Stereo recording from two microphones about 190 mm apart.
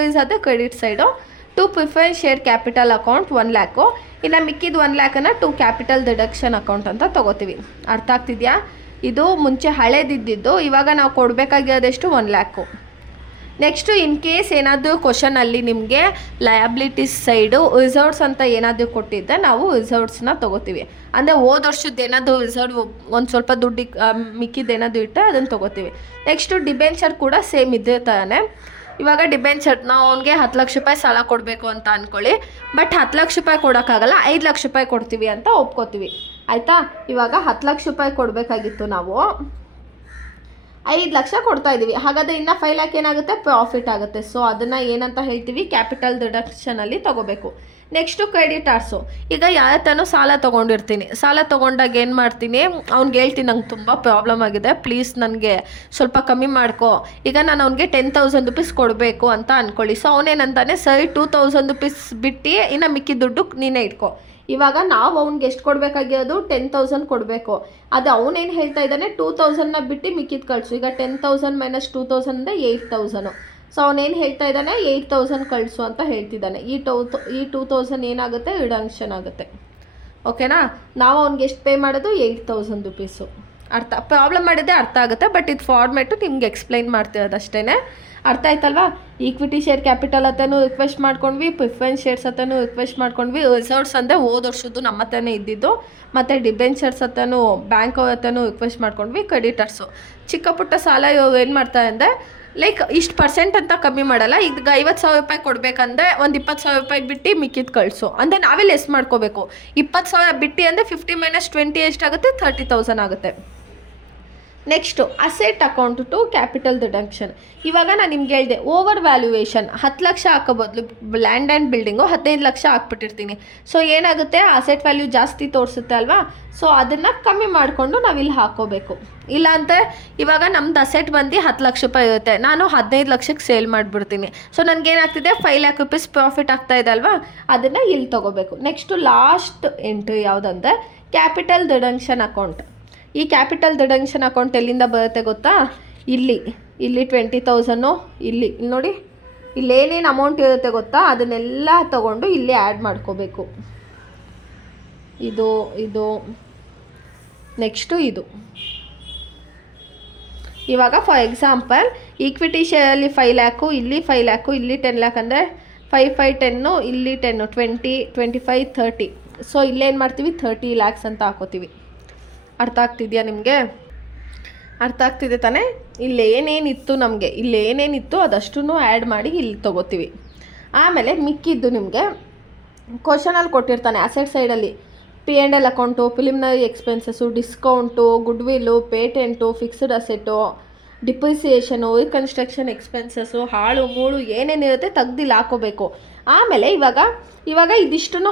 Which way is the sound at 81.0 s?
30° right (ahead or behind).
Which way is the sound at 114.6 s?
40° right (ahead or behind).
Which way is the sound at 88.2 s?
40° right (ahead or behind).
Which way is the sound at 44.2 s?
20° right (ahead or behind).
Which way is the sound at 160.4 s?
35° right (ahead or behind).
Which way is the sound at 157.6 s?
30° right (ahead or behind).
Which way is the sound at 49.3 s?
65° right (ahead or behind).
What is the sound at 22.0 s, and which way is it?
A woman's voice, 70° right (ahead or behind).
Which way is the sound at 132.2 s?
70° right (ahead or behind).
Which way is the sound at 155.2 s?
30° right (ahead or behind).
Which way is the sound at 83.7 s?
50° right (ahead or behind).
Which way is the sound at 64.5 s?
25° right (ahead or behind).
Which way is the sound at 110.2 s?
60° right (ahead or behind).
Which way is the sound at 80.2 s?
55° right (ahead or behind).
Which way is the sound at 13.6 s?
45° right (ahead or behind).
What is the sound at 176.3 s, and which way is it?
A woman's voice, 40° right (ahead or behind).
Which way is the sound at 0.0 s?
55° right (ahead or behind).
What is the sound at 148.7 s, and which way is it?
A woman's voice, 15° right (ahead or behind).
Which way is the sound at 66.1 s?
20° right (ahead or behind).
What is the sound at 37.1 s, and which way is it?
A woman's voice, 15° right (ahead or behind).